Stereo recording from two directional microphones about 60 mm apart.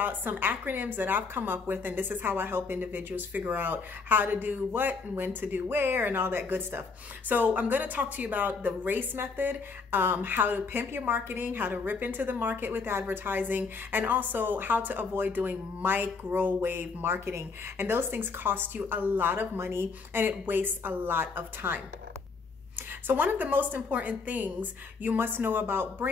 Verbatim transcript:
Uh, some acronyms that I've come up with, and this is how I help individuals figure out how to do what and when to do where and all that good stuff. So I'm going to talk to you about the RACE method, um, how to pimp your marketing, how to rip into the market with advertising, and also how to avoid doing microwave marketing. And those things cost you a lot of money and it wastes a lot of time. So one of the most important things you must know about brand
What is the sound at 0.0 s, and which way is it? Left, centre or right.
A woman's voice, right.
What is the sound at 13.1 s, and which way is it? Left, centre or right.
A woman's voice, right.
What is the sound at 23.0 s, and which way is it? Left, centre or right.
A woman's voice, right.